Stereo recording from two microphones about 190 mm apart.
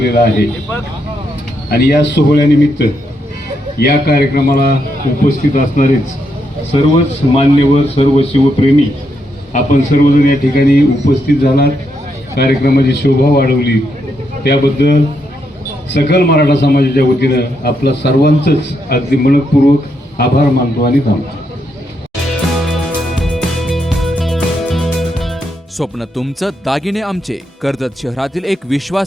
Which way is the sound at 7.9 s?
30° left (ahead or behind).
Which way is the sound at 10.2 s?
50° left (ahead or behind).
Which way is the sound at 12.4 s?
55° left (ahead or behind).